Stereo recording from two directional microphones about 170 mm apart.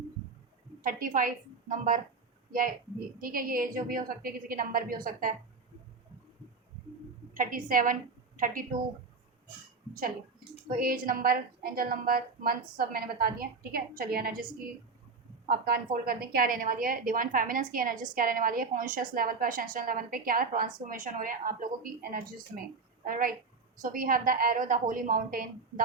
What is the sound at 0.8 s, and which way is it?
A woman's voice, 55° right (ahead or behind).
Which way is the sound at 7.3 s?
55° right (ahead or behind).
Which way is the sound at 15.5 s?
60° right (ahead or behind).